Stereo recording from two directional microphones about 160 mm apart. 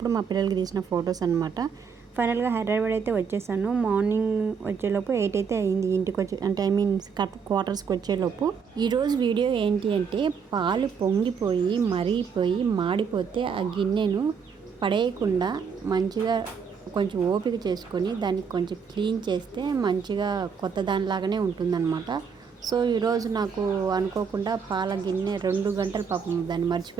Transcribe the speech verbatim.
అప్పుడు మా పిల్లలకి తీసిన ఫొటోస్ అనమాట. ఫైనల్గా హైదరాబాద్ అయితే వచ్చేసాను. మార్నింగ్ వచ్చేలోపు ఎయిట్ అయితే అయింది ఇంటికి వచ్చే, అంటే ఐ మీన్ క్వార్టర్స్కి వచ్చేలోపు. ఈరోజు వీడియో ఏంటి అంటే పాలు పొంగిపోయి మరిగిపోయి మాడిపోతే ఆ గిన్నెను పడేయకుండా మంచిగా కొంచెం ఓపిక చేసుకొని దానికి కొంచెం క్లీన్ చేస్తే మంచిగా కొత్త దానిలాగానే ఉంటుందన్నమాట. సో ఈరోజు నాకు అనుకోకుండా పాల గిన్నె రెండు గంటలు పాపం దాన్ని మర్చిపోయి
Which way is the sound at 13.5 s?
30° right (ahead or behind).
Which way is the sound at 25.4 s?
15° right (ahead or behind).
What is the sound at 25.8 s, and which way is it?
Speech, 30° right (ahead or behind).